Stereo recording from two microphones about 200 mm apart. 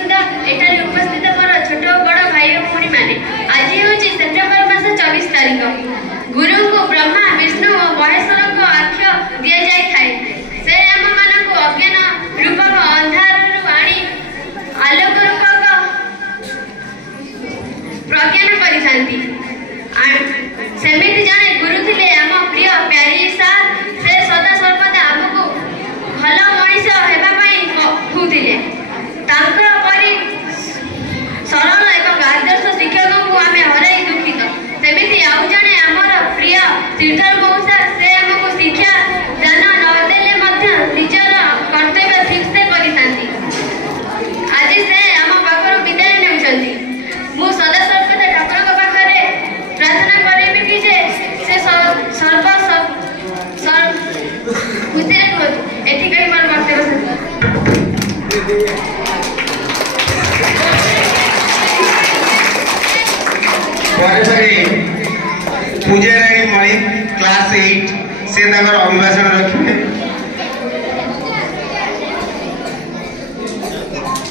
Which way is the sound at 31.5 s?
60° right (ahead or behind).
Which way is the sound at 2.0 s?
60° right (ahead or behind).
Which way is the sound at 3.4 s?
60° right (ahead or behind).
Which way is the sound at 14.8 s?
60° right (ahead or behind).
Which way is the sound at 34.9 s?
60° right (ahead or behind).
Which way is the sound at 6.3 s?
60° right (ahead or behind).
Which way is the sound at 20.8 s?
60° right (ahead or behind).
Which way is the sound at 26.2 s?
60° right (ahead or behind).